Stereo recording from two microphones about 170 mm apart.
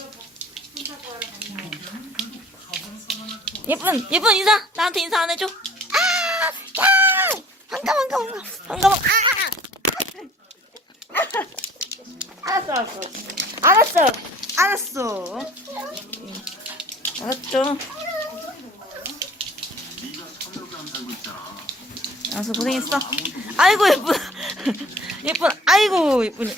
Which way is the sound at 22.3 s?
Centre (ahead or behind).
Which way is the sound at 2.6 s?
5° left (ahead or behind).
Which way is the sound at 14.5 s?
15° right (ahead or behind).